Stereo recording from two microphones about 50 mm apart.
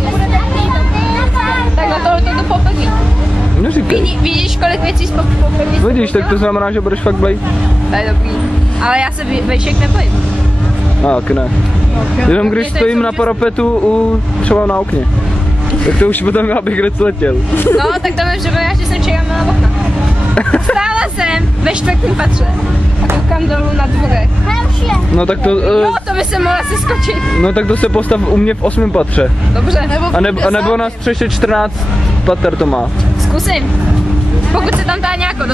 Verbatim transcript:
Tak na tohle to poplní. Vidí, vidíš, kolik věcí jsi poplní? Vidíš, tak to znamená, že budeš fakt blej. To je dobrý. Ale já se vejšek nebojím. A, tak ne. Okay. Jenom když stojím na parapetu u, třeba na okně. Tak to už potom já bych hned letěl. No, tak to máš dobré, že jsem čekal na okna. Stála jsem ve čtvrtém patře a koukám dolů na dvorek. No tak to... Uh, no, to by se mohla si skočit. No tak to se postav u mě v osmém patře. Dobře, nebo a, ne, a nebo na střeše čtrnáct pater to má. Zkusím. Pokud se tam dá nějako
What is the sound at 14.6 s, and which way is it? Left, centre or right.
A man's voice, left.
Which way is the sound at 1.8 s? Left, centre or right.
Centre.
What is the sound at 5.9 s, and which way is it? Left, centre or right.
Speech, left.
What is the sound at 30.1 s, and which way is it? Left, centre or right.
Speech, centre.